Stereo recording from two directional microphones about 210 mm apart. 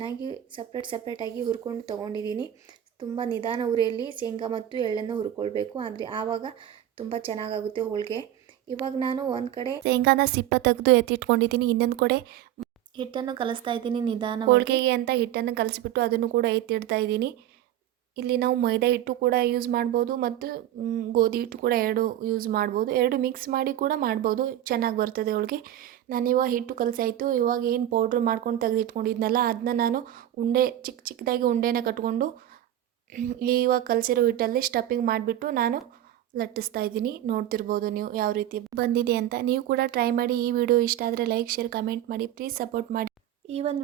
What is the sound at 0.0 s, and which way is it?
Speech, 25° right (ahead or behind).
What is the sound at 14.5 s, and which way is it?
Speech, 50° right (ahead or behind).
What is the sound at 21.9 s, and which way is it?
A woman's voice, 45° right (ahead or behind).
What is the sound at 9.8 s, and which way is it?
Speech, 50° right (ahead or behind).